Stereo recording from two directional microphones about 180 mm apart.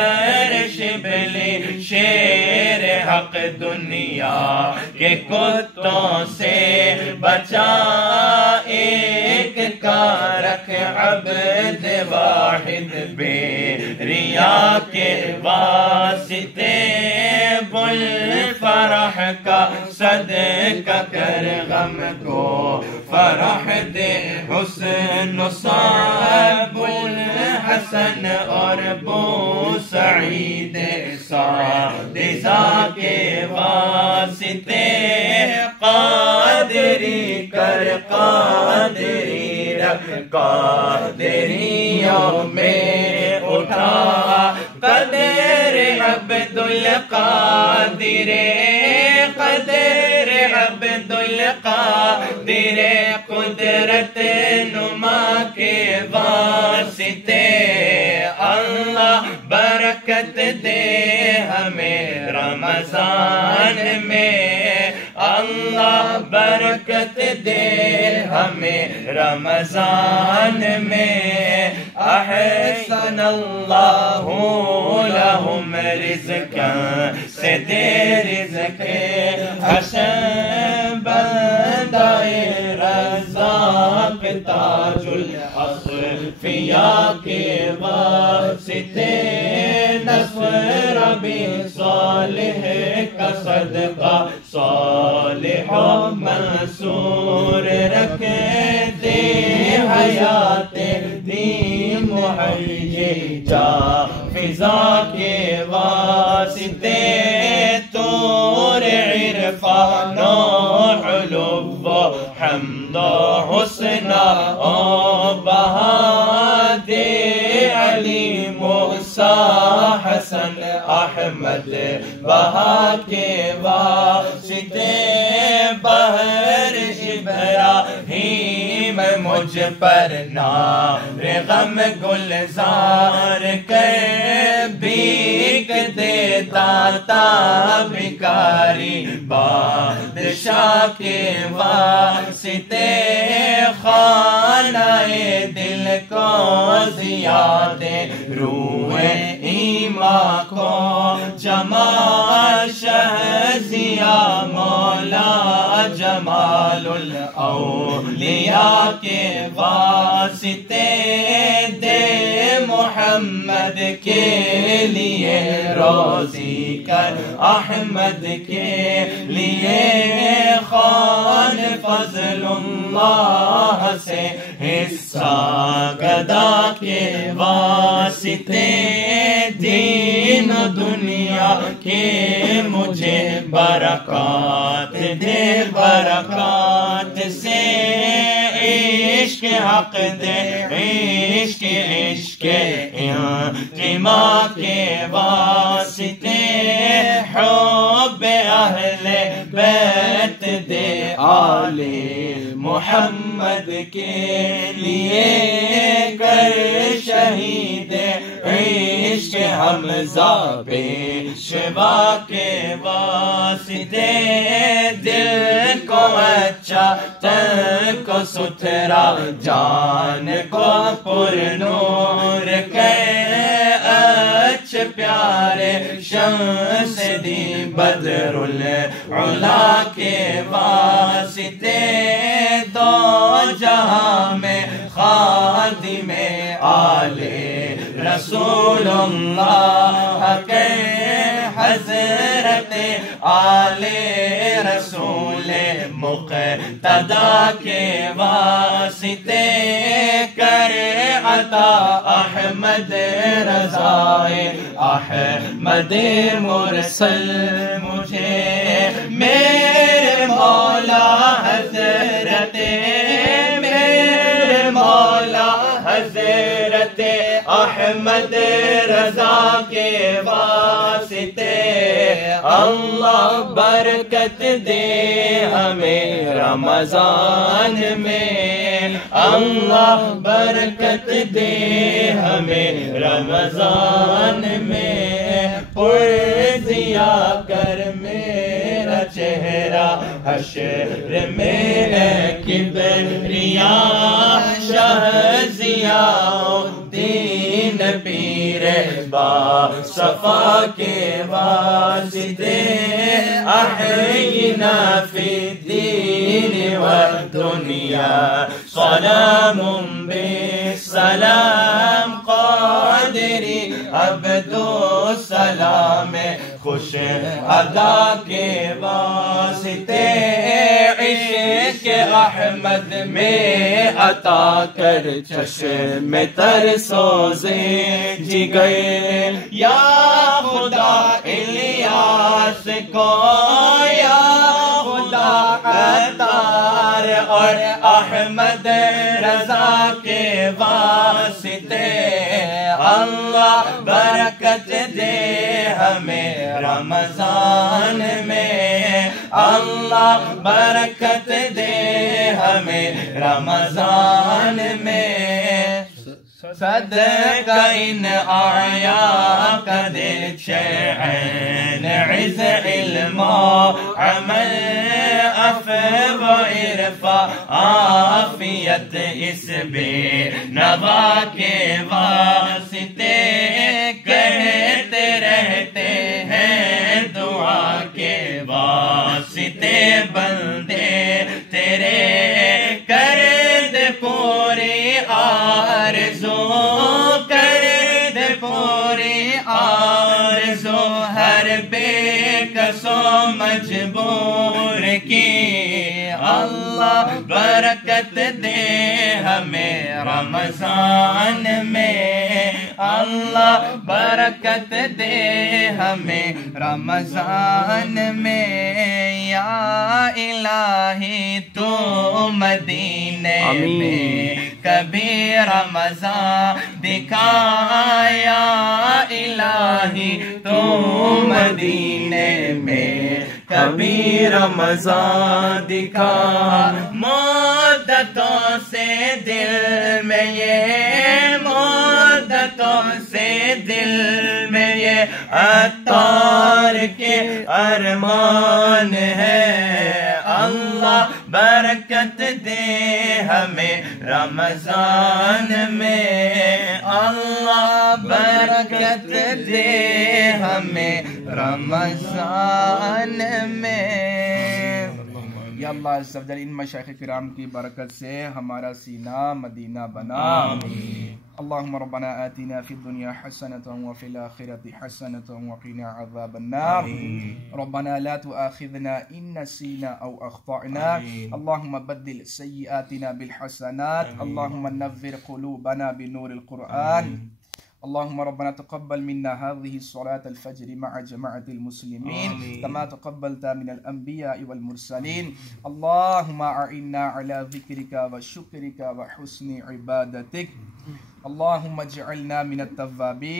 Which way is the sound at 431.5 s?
50° right (ahead or behind).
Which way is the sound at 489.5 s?
5° left (ahead or behind).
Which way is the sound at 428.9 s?
50° right (ahead or behind).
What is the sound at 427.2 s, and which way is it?
Chant, 55° right (ahead or behind).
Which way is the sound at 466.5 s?
5° left (ahead or behind).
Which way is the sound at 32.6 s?
50° right (ahead or behind).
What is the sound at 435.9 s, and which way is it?
Mantra, 15° left (ahead or behind).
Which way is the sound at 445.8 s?
45° right (ahead or behind).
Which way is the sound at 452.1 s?
5° left (ahead or behind).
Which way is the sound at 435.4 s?
5° right (ahead or behind).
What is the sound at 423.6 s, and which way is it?
Mantra, 10° left (ahead or behind).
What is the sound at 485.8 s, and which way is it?
Speech, centre (ahead or behind).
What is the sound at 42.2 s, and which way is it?
Mantra, 20° left (ahead or behind).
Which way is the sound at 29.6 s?
20° right (ahead or behind).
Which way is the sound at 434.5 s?
50° right (ahead or behind).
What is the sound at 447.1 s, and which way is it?
Chant, 35° right (ahead or behind).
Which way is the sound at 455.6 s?
5° left (ahead or behind).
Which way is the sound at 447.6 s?
35° right (ahead or behind).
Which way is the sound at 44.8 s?
10° right (ahead or behind).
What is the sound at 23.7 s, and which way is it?
Mantra, 20° right (ahead or behind).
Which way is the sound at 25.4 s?
55° right (ahead or behind).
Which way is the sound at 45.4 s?
10° right (ahead or behind).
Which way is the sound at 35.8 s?
Centre (ahead or behind).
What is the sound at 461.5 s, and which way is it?
Speech, 5° left (ahead or behind).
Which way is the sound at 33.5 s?
10° right (ahead or behind).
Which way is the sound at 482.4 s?
Centre (ahead or behind).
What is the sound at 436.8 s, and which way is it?
Mantra, 5° left (ahead or behind).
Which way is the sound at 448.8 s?
20° right (ahead or behind).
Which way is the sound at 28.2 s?
20° right (ahead or behind).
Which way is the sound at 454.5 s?
5° left (ahead or behind).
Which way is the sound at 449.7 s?
5° right (ahead or behind).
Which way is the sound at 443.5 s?
5° left (ahead or behind).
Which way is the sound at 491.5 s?
5° left (ahead or behind).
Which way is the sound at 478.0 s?
Centre (ahead or behind).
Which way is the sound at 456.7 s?
5° left (ahead or behind).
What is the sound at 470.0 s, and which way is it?
Speech, 5° left (ahead or behind).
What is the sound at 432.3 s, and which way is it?
Mantra, 55° right (ahead or behind).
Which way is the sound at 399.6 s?
Centre (ahead or behind).